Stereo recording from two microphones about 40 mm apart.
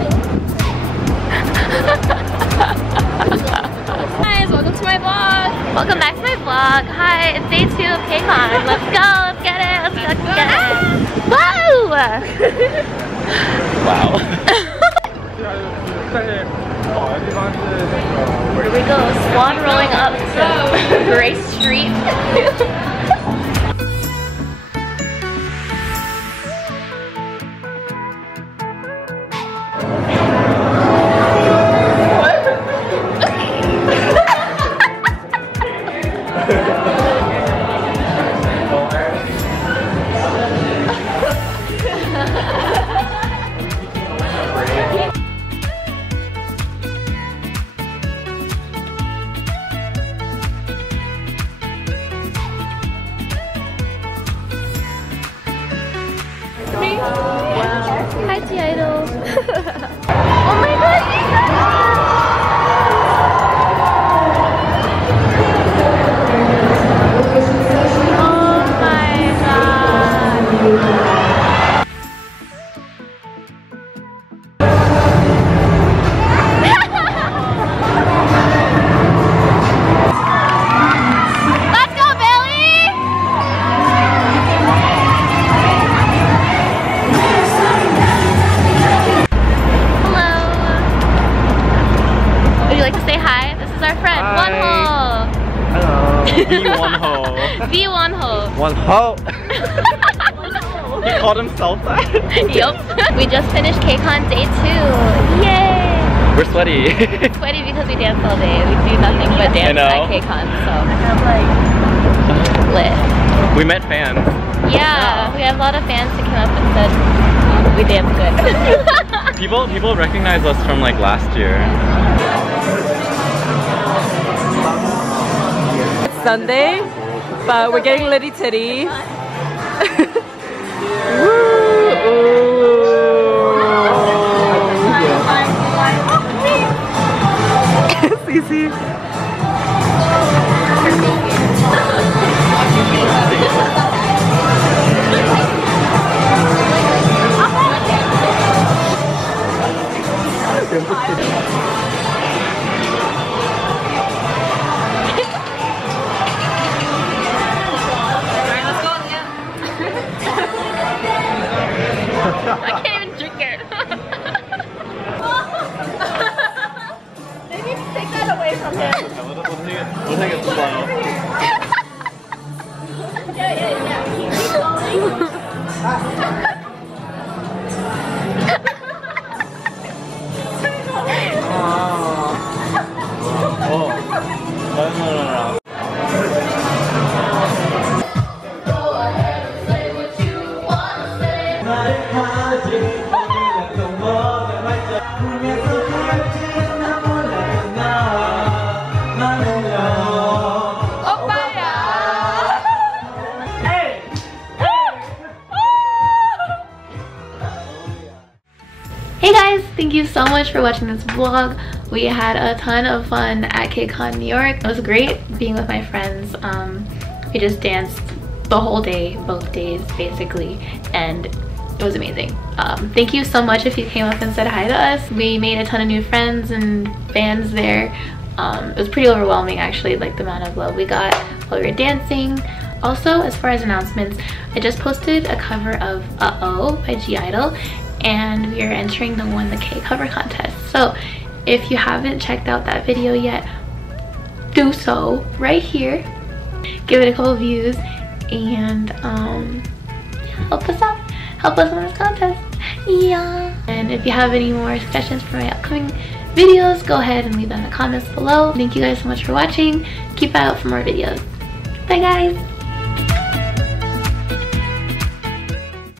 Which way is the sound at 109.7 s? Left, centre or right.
Centre.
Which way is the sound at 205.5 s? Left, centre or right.
Centre.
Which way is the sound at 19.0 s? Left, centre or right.
Centre.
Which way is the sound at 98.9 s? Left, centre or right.
Centre.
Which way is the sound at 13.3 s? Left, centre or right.
Right.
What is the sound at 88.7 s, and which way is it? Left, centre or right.
Music, centre.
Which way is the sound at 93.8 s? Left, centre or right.
Centre.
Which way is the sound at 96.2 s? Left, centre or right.
Centre.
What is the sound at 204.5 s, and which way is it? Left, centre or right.
Music, centre.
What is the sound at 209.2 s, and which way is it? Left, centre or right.
A woman's voice, centre.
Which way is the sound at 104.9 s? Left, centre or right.
Centre.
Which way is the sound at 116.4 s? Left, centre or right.
Centre.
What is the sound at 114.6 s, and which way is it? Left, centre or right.
Speech, centre.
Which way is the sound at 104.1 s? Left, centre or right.
Centre.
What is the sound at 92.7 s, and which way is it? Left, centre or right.
Music, centre.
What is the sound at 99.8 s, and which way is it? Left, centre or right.
Music, centre.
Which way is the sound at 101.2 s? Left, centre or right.
Centre.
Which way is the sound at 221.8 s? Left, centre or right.
Centre.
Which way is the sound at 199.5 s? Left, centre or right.
Centre.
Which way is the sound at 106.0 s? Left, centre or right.
Centre.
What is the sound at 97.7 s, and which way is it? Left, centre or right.
Speech, centre.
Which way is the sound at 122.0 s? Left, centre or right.
Centre.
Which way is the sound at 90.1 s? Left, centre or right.
Centre.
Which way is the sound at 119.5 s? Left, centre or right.
Centre.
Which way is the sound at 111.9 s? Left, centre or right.
Centre.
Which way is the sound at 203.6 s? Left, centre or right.
Centre.